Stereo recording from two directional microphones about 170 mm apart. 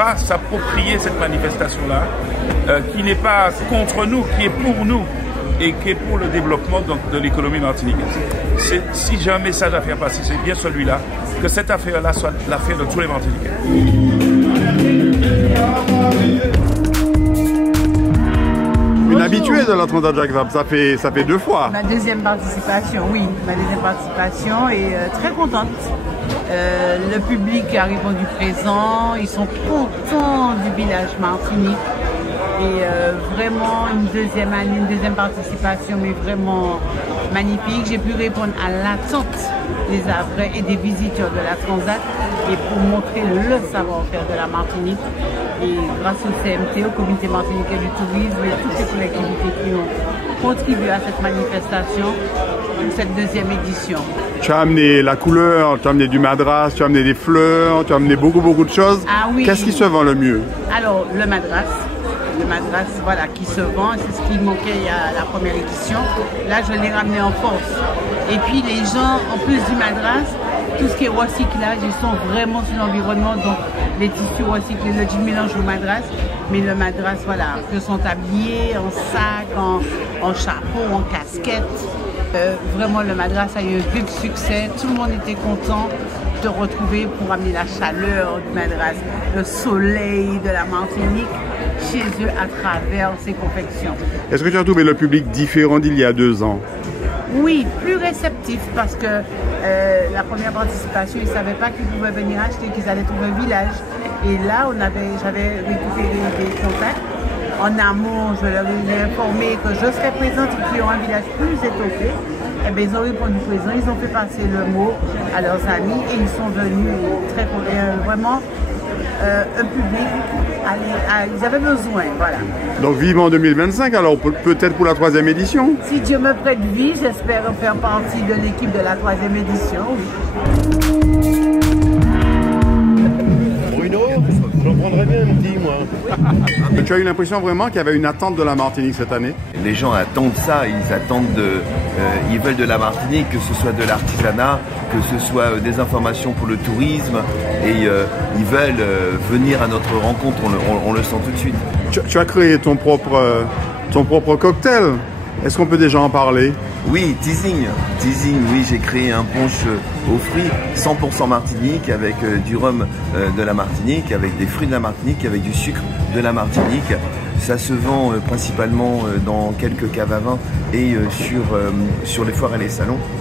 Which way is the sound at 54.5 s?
5° left (ahead or behind).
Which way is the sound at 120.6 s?
15° right (ahead or behind).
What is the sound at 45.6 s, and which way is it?
Speech, 10° right (ahead or behind).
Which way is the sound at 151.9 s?
10° left (ahead or behind).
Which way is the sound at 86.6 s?
5° left (ahead or behind).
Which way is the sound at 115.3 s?
20° right (ahead or behind).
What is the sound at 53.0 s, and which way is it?
Speech, 5° right (ahead or behind).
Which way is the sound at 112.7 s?
20° right (ahead or behind).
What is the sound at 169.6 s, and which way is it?
Speech, 5° right (ahead or behind).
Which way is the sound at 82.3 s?
5° left (ahead or behind).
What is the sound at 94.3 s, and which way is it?
A man's voice, 5° right (ahead or behind).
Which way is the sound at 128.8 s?
20° right (ahead or behind).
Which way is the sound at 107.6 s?
20° right (ahead or behind).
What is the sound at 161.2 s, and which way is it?
Speech, 10° right (ahead or behind).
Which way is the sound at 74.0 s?
10° left (ahead or behind).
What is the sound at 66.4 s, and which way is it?
Speech, 5° right (ahead or behind).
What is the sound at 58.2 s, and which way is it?
Speech, 10° right (ahead or behind).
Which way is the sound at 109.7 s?
20° right (ahead or behind).